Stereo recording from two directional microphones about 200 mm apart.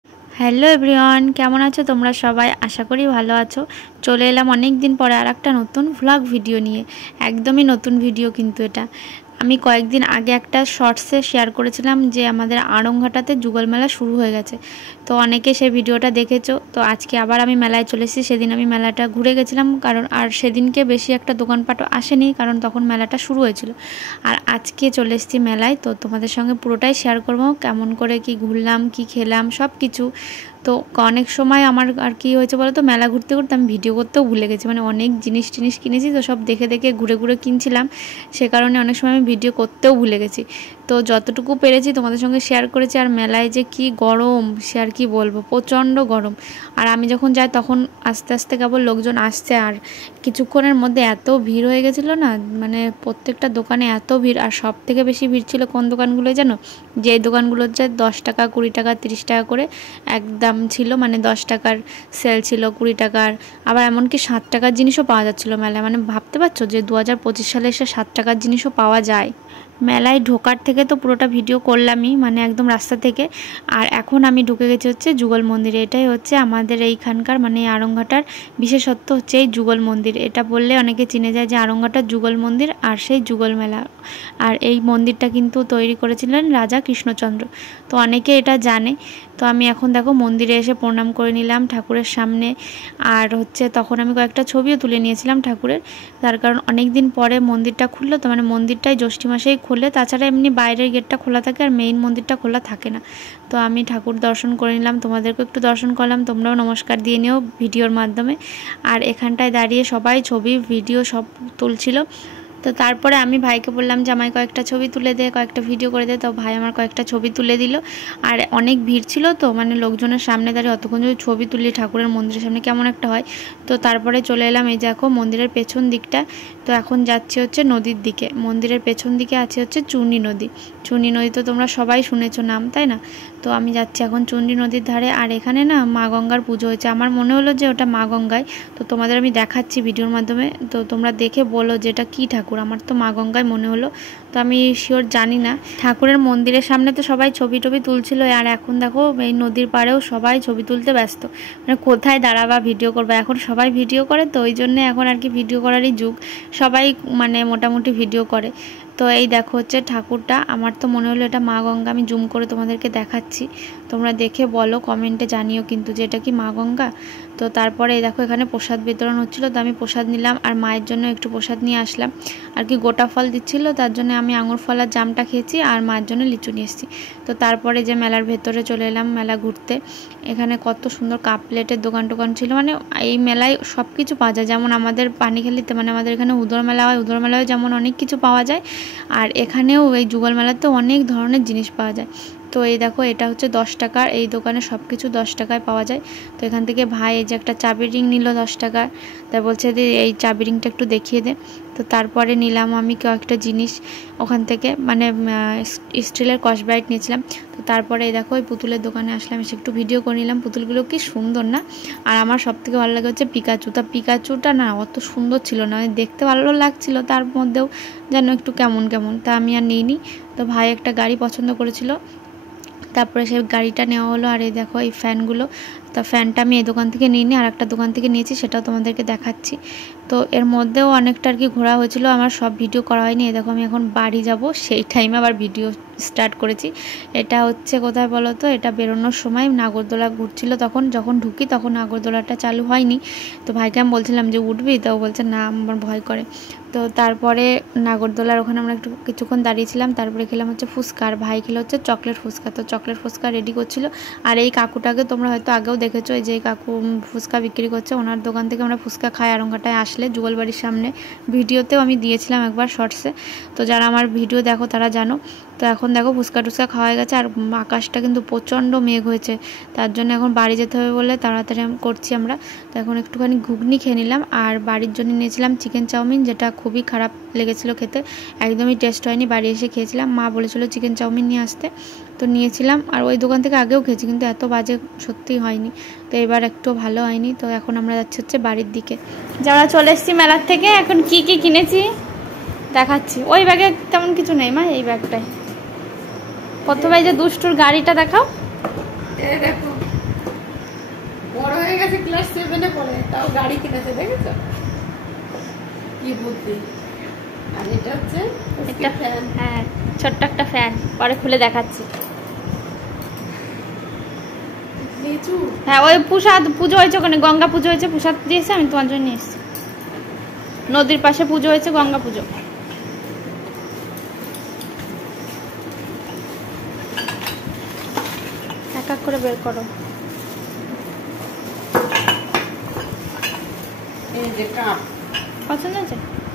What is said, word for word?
Hello everyone, কেমন আছো তোমরা সবাই? আশা করি ভালো আছো। চলে এলাম অনেক দিন পরে আর একটা নতুন ভ্লগ ভিডিও নিয়ে। একদমই নতুন ভিডিও কিন্তু এটা। আমি কয়েকদিন আগে একটা শর্টসে শেয়ার করেছিলাম যে আমাদের আড়ংঘাটাতে যুগল মেলা শুরু হয়ে গেছে, তো অনেকে সেই ভিডিওটা দেখেছো। তো আজকে আবার আমি মেলায় চলে এসেছি। সেদিন আমি মেলাটা ঘুরে গেছিলাম, কারণ আর সেদিনকে বেশি একটা দোকানপাটও আসেনি, কারণ তখন মেলাটা শুরু হয়েছিল। আর আজকে চলে এসেছি মেলায়, তো তোমাদের সঙ্গে পুরোটাই শেয়ার করবো, কেমন করে কি ঘুরলাম, কি খেলাম, সব কিছু। তো অনেক সময় আমার আর কি হয়েছে বলো তো, মেলা ঘুরতে ঘুরতে আমি ভিডিও করতেও ভুলে গেছি। মানে অনেক জিনিস টিনিস কিনেছি, তো সব দেখে দেখে ঘুরে ঘুরে কিনছিলাম, সে কারণে অনেক সময় আমি ভিডিও করতেও ভুলে গেছি। তো যতটুকু পেরেছি তোমাদের সঙ্গে শেয়ার করেছি। আর মেলায় যে কি গরম, সে আর কি বলবো, প্রচণ্ড গরম। আর আমি যখন যাই তখন আস্তে আস্তে কেবল লোকজন আসছে, আর কিছুক্ষণের মধ্যে এত ভিড় হয়ে গেছিলো না, মানে প্রত্যেকটা দোকানে এত ভিড়। আর সব থেকে বেশি ভিড় ছিল কোন দোকানগুলোয় জানো? যে দোকানগুলো হচ্ছে দশ টাকা, কুড়ি টাকা, তিরিশ টাকা করে একদম ছিল, মানে দশ টাকার সেল ছিল, কুড়ি টাকার, আবার এমনকি সাত টাকার জিনিসও পাওয়া যাচ্ছিলো মেলায়। মানে ভাবতে পারছো যে দু হাজার পঁচিশ সালে এসে সাত টাকার জিনিসও পাওয়া যায়। মেলায় ঢোকার থেকে তো পুরোটা ভিডিও করলামই, মানে একদম রাস্তা থেকে। আর এখন আমি ঢুকে গেছি হচ্ছে যুগল মন্দিরে। এটাই হচ্ছে আমাদের এইখানকার, মানে আড়ংঘাটার বিশেষত্ব হচ্ছে এই যুগল মন্দির। এটা বললে অনেকে চিনে যায় যে আড়ংঘাটার যুগল মন্দির আর সেই যুগল মেলা। আর এই মন্দিরটা কিন্তু তৈরি করেছিলেন রাজা কৃষ্ণচন্দ্র, তো অনেকে এটা জানে। তো আমি এখন দেখো মন্দিরে এসে প্রণাম করে নিলাম ঠাকুরের সামনে। আর হচ্ছে তখন আমি কয়েকটা ছবিও তুলে নিয়েছিলাম ঠাকুরের, তার কারণ অনেক দিন পরে মন্দিরটা খুললো, তো মানে মন্দিরটাই জ্যৈষ্ঠ মাসেই খোলে, তাছাড়া এমনি বাইরের গেটটা খোলা থাকে আর মেইন মন্দিরটা খোলা থাকে না। তো আমি ঠাকুর দর্শন করে নিলাম, তোমাদেরকেও একটু দর্শন করলাম, তোমরাও নমস্কার দিয়ে নিও ভিডিওর মাধ্যমে। আর এখানটায় দাঁড়িয়ে সবাই ছবি ভিডিও সব তুলছিল। তো তারপরে আমি ভাইকে বললাম যে আমায় কয়েকটা ছবি তুলে দে, কয়েকটা ভিডিও করে দে। তো ভাই আমার কয়েকটা ছবি তুলে দিল। আর অনেক ভিড় ছিল, তো মানে লোকজনের সামনে দাঁড়িয়ে অতক্ষণ যদি ছবি তুলি ঠাকুরের মন্দিরের সামনে কেমন একটা হয়। তো তারপরে চলে এলাম এই দেখো মন্দিরের পেছন দিকটা। তো এখন যাচ্ছি হচ্ছে নদীর দিকে। মন্দিরের পেছন দিকে আছে হচ্ছে চূর্ণী নদী। চূর্ণী নদী তো তোমরা সবাই শুনেছো নাম, তাই না? তো আমি যাচ্ছি এখন চূর্ণী নদীর ধারে। আর এখানে না মা গঙ্গার পুজো হয়েছে। আমার মনে হলো যে ওটা মা গঙ্গায়, তো তোমাদের আমি দেখাচ্ছি ভিডিওর মাধ্যমে। তো তোমরা দেখে বলো যে এটা কী ঠাকুর। আমার তো মা গঙ্গায় মনে হলো, তো আমি শিওর জানি না। ঠাকুরের মন্দিরের সামনে তো সবাই ছবি টবি তুলছিল, আর এখন দেখো এই নদীর পাড়েও সবাই ছবি তুলতে ব্যস্ত। মানে কোথায় দাঁড়াবা ভিডিও করবা, এখন সবাই ভিডিও করে, তো ওই জন্যে এখন আর কি ভিডিও করারই যুগ, সবাই মানে মোটামুটি ভিডিও করে। তো এই দেখো হচ্ছে ঠাকুরটা, আমার তো মনে হলো এটা মা গঙ্গা। আমি জুম করে তোমাদেরকে দেখাচ্ছি, তোমরা দেখে বলো, কমেন্টে জানিও কিন্তু যে এটা কি মা গঙ্গা। তো তারপরে এই দেখো এখানে প্রসাদ বিতরণ হচ্ছিলো, তো আমি প্রসাদ নিলাম আর মায়ের জন্য একটু প্রসাদ নিয়ে আসলাম। আর কি গোটা ফল দিচ্ছিলো, তার জন্য আমি আঙুর ফল আর জামটা খেয়েছি, আর মায়ের জন্য লিচু নিয়ে এসেছি। তো তারপরে যে মেলার ভেতরে চলে এলাম মেলা ঘুরতে। এখানে কত সুন্দর কাপ প্লেটের দোকান টোকান ছিল, মানে এই মেলায় সব কিছু পাওয়া যায়। যেমন আমাদের পানিখালিতে মানে আমাদের এখানে উদর মেলা হয়, উদর মেলায় যেমন অনেক কিছু পাওয়া যায়, আর এখানেও এই যুগল মেলাতেও অনেক ধরনের জিনিস পাওয়া যায়। তো এই দেখো এটা হচ্ছে দশ টাকার, এই দোকানে সব কিছু দশ টাকায় পাওয়া যায়। তো এখান থেকে ভাই এই যে একটা চাবি রিং নিল দশ টাকার, তাই বলছে যে এই চাবি রিংটা একটু দেখিয়ে দে। তো তারপরে নিলাম আমি কয়েকটা জিনিস ওখান থেকে, মানে স্টিলের কসব্রাইট নিয়েছিলাম। তো তারপরে এই দেখো ওই পুতুলের দোকানে আসলাম, এসে একটু ভিডিও করে নিলাম। পুতুলগুলো কি সুন্দর না, আর আমার সব থেকে ভালো লাগে হচ্ছে পিকাচু। তা পিকাচুটা না অত সুন্দর ছিল না, দেখতে ভালো লাগছিল, তার মধ্যেও যেন একটু কেমন কেমন, তা আমি আর নিইনি। তো ভাই একটা গাড়ি পছন্দ করেছিল, তারপরে সেই গাড়িটা নেওয়া হলো। আর এই দেখো এই ফ্যানগুলো, তা ফ্যানটা আমি এই দোকান থেকে নিইনি, আর একটা দোকান থেকে নিয়েছি, সেটাও তোমাদেরকে দেখাচ্ছি। তো এর মধ্যেও অনেকটা আর কি ঘোরা হয়েছিল, আমার সব ভিডিও করা হয়নি। এই দেখো আমি এখন বাড়ি যাব, সেই টাইমে আবার ভিডিও স্টার্ট করেছি। এটা হচ্ছে কোথায় বলো তো, এটা বেরোনোর সময় নাগরদোলা ঘুরছিল, তখন যখন ঢুকি তখন নাগরদোলাটা চালু হয়নি। তো ভাইকে আমি বলছিলাম যে উঠবি, তো বলছে না আমার ভয় করে। তো তারপরে নাগরদোলার ওখানে আমরা একটু কিছুক্ষণ দাঁড়িয়েছিলাম, তারপরে খেলাম হচ্ছে ফুচকা, আর ভাই খেলো হচ্ছে চকলেট ফুচকা। তো চকলেট ফুচকা রেডি করছিল, আর এই কাকুটাকে তোমরা হয়তো আগেও দেখেছো, এই যে কাকু ফুচকা বিক্রি করছে, ওনার দোকান থেকে আমরা ফুচকা খাই আরংঘাটায় আসলে, যুগলবাড়ির সামনে। ভিডিওতেও আমি দিয়েছিলাম একবার শর্টসে, তো যারা আমার ভিডিও দেখো তারা জানো। তো এখন দেখো ফুচকা টুচকা খাওয়া হয়ে গেছে, আর আকাশটা কিন্তু প্রচণ্ড মেঘ হয়েছে, তার জন্য এখন বাড়ি যেতে হবে বলে তাড়াতাড়ি করছি আমরা। তো এখন একটুখানি ঘুগনি খেয়ে নিলাম, আর বাড়ির জন্য নিয়েছিলাম চিকেন চাউমিন, যেটা খুবই খারাপ লেগেছিল খেতে, একদমই টেস্ট হয়নি। বাড়ি এসে খেয়েছিলাম, মা বলেছিল চিকেন চাউমিন নিয়ে আসতে, তো নিয়েছিলাম। আর ওই দোকান থেকে আগেও খেয়েছি, কিন্তু এত বাজে সত্যিই হয়নি, তো এবার একটু ভালো হয়নি। তো এখন আমরা যাচ্ছি হচ্ছে বাড়ির দিকে। যারা চলে এসেছি মেলার থেকে, এখন কি কি কিনেছি দেখাচ্ছি। ওই ব্যাগে তেমন কিছু নেই মা, এই ব্যাগটাই। প্রথমে যে দুষ্টুর গাড়িটা দেখাও, এই দেখো বড় হয়ে গেছে, ক্লাস সেভেনে পড়ে, তাও গাড়ি কিনেছে, দেখেছো কি বুদ্ধি। আর এটা হচ্ছে একটা ফ্যান, হ্যাঁ ছোট্ট একটা ফ্যান, পরে খুলে দেখাচ্ছি। হ্যাঁ ওই প্রসাদ পুজো হয়েছে, ওখানে গঙ্গা পুজো হয়েছে, প্রসাদ দিয়েছে, আমি তোমার জন্য নিয়ে এসেছি। নদীর পাশে পুজো হয়েছে, গঙ্গা পুজো। এক এক করে বের করো। এই যে কাপ পছন্দ আছে,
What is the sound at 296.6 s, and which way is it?
A woman's voice, centre (ahead or behind).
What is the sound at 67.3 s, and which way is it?
Speech, 30° right (ahead or behind).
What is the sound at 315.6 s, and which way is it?
A woman's voice, centre (ahead or behind).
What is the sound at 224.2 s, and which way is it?
Speech, 30° right (ahead or behind).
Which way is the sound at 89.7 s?
35° right (ahead or behind).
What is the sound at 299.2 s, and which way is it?
A woman's voice, 50° left (ahead or behind).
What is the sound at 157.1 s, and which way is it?
Speech, 30° right (ahead or behind).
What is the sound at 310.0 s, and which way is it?
A woman's voice, 5° left (ahead or behind).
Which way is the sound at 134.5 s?
30° right (ahead or behind).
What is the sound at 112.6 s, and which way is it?
A woman's voice, 35° right (ahead or behind).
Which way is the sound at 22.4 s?
35° right (ahead or behind).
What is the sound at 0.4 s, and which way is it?
Speech, 40° right (ahead or behind).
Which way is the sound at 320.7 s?
5° left (ahead or behind).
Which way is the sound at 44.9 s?
30° right (ahead or behind).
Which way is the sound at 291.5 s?
5° left (ahead or behind).